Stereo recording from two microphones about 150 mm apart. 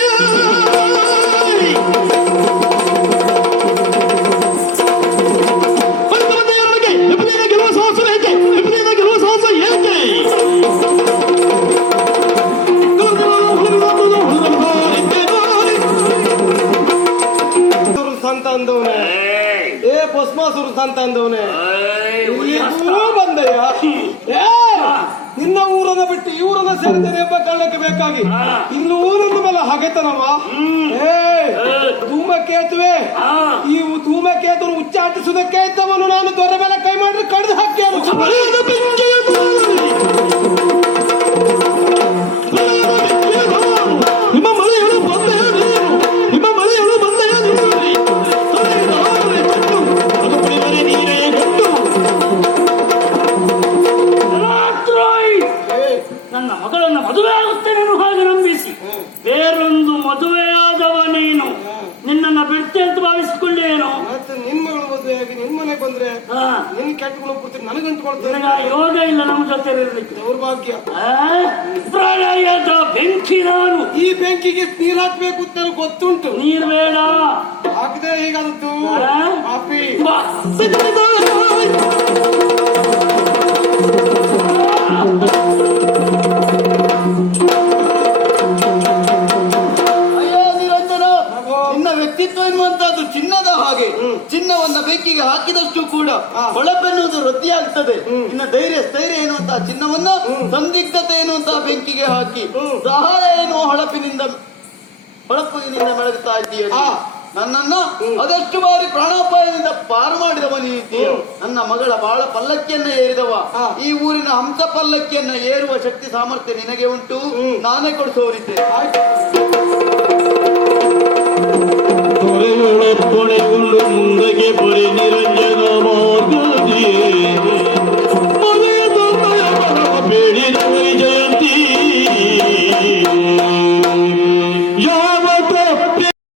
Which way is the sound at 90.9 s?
45° left (ahead or behind).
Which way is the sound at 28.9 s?
45° left (ahead or behind).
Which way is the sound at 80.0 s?
45° left (ahead or behind).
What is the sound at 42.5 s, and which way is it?
Music, 50° left (ahead or behind).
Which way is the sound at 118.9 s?
45° left (ahead or behind).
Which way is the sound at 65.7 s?
45° left (ahead or behind).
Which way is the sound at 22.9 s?
45° left (ahead or behind).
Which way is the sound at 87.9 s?
45° left (ahead or behind).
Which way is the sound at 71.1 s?
45° left (ahead or behind).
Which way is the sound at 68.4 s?
40° left (ahead or behind).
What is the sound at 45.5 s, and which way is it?
Music, 45° left (ahead or behind).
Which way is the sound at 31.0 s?
45° left (ahead or behind).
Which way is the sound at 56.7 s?
45° left (ahead or behind).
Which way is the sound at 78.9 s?
45° left (ahead or behind).